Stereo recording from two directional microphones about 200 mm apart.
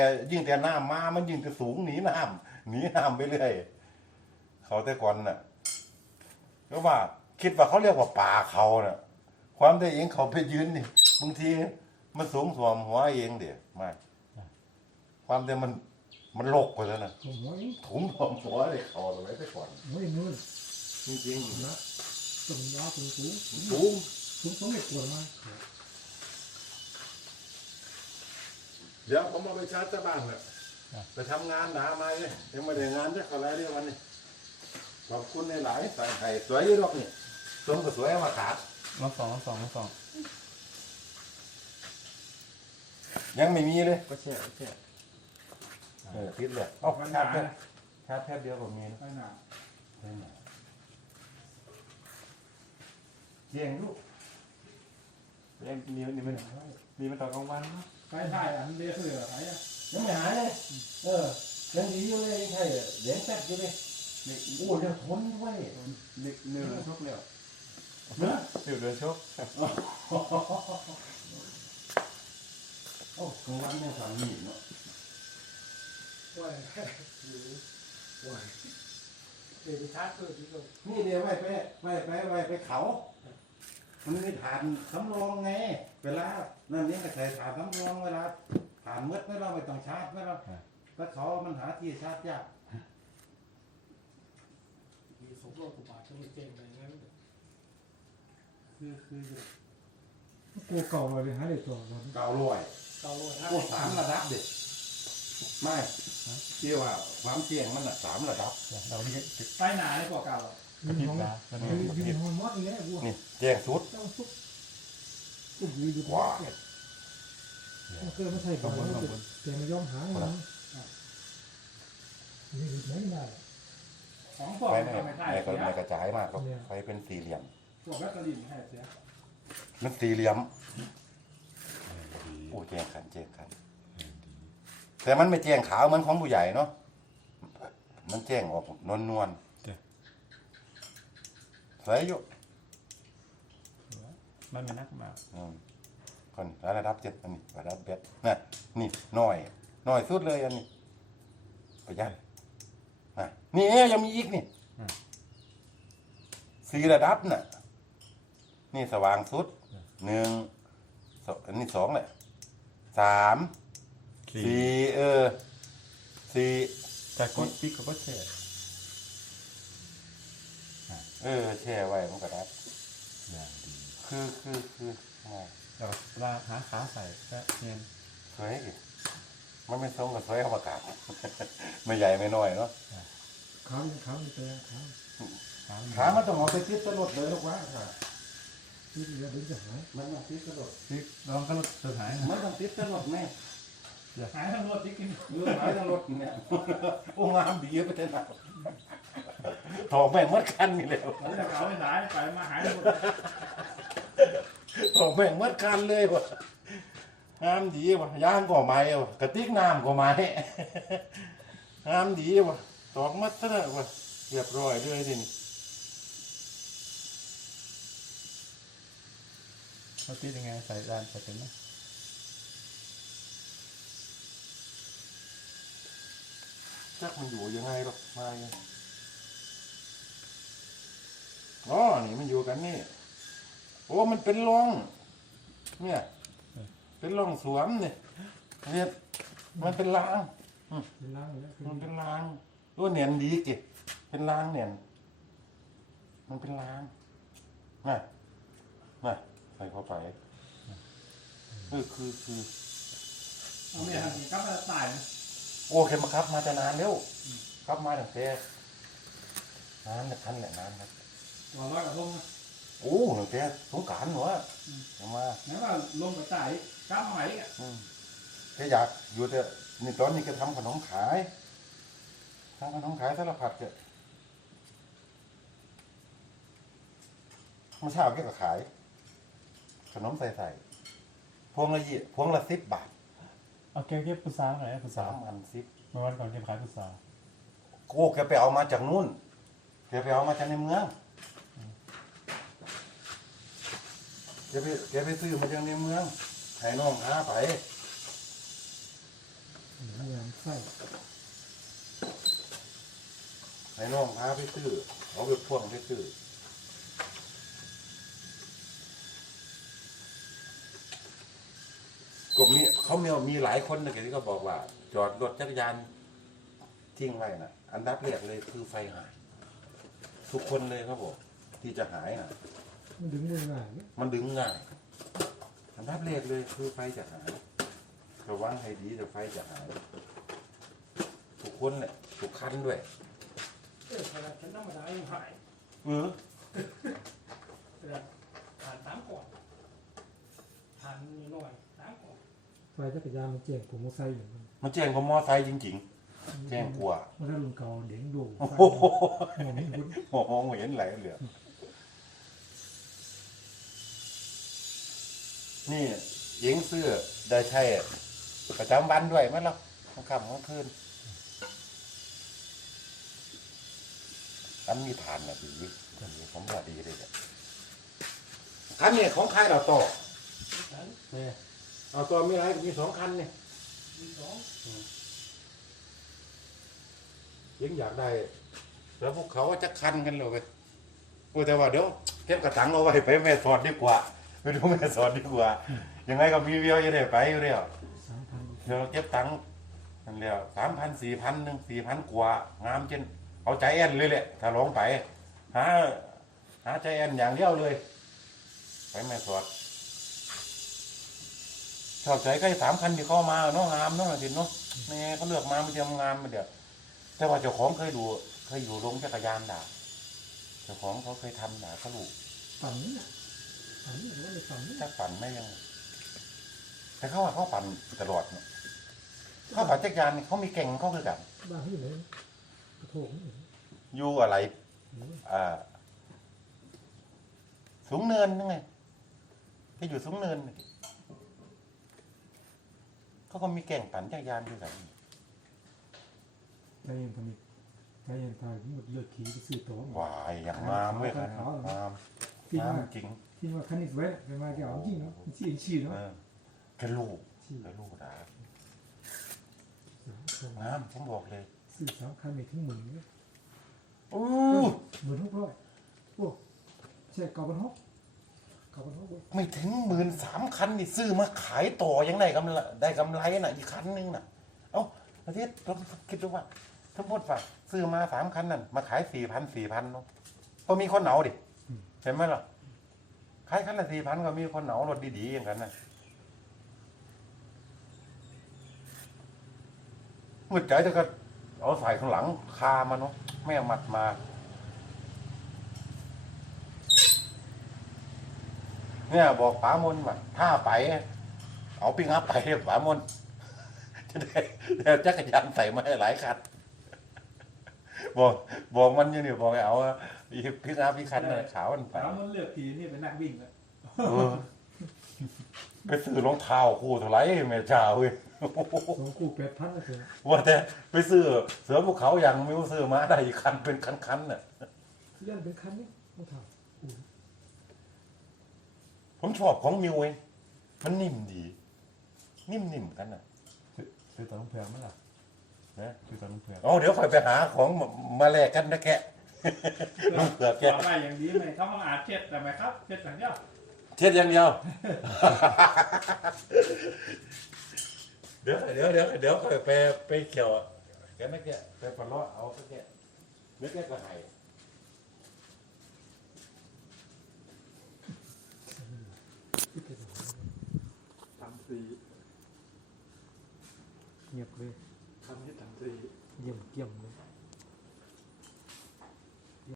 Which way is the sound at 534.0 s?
30° left (ahead or behind).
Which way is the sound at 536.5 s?
40° left (ahead or behind).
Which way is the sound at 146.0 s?
Centre (ahead or behind).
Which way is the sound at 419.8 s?
5° left (ahead or behind).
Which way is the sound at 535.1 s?
30° left (ahead or behind).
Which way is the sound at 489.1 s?
5° right (ahead or behind).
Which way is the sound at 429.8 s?
Centre (ahead or behind).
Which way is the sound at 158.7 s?
Centre (ahead or behind).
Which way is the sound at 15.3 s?
Centre (ahead or behind).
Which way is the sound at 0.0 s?
5° left (ahead or behind).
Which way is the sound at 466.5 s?
5° left (ahead or behind).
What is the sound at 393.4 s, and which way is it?
A man's voice, 5° left (ahead or behind).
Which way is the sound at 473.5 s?
5° right (ahead or behind).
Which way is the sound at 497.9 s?
Centre (ahead or behind).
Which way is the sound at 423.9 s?
Centre (ahead or behind).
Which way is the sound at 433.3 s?
Centre (ahead or behind).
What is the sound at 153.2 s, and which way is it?
Speech, centre (ahead or behind).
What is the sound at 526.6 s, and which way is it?
Speech, 15° left (ahead or behind).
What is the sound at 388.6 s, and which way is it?
A man's voice, 5° left (ahead or behind).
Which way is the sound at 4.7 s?
5° left (ahead or behind).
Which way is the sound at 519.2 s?
15° left (ahead or behind).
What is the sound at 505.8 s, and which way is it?
Speech, 5° left (ahead or behind).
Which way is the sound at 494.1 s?
Centre (ahead or behind).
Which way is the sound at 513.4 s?
15° left (ahead or behind).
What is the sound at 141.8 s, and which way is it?
Speech, centre (ahead or behind).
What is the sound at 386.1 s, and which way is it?
A man's voice, 5° left (ahead or behind).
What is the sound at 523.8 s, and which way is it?
Speech, 35° right (ahead or behind).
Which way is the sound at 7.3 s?
10° left (ahead or behind).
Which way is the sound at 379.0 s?
45° left (ahead or behind).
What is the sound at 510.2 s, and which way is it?
Speech, 20° left (ahead or behind).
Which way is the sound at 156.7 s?
Centre (ahead or behind).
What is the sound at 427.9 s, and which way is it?
Speech, centre (ahead or behind).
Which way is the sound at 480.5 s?
5° right (ahead or behind).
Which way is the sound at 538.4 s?
45° left (ahead or behind).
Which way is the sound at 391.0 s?
5° left (ahead or behind).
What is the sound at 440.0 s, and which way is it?
Speech, centre (ahead or behind).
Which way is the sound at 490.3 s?
5° right (ahead or behind).